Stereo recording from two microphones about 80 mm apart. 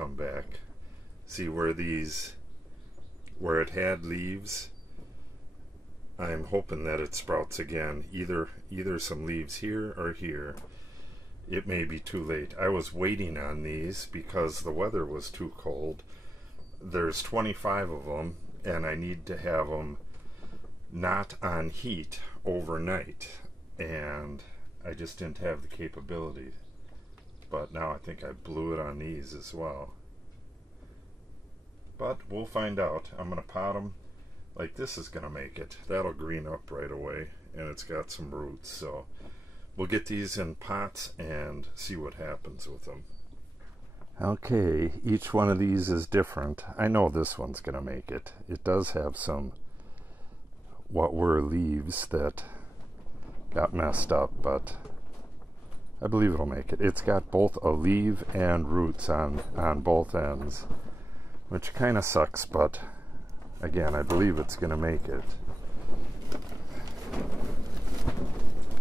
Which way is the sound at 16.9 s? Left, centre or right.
Right.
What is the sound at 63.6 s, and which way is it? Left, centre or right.
Speech, right.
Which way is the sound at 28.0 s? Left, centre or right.
Right.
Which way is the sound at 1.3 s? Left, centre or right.
Right.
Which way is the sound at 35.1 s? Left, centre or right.
Right.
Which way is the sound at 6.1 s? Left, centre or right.
Right.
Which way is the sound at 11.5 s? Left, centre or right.
Right.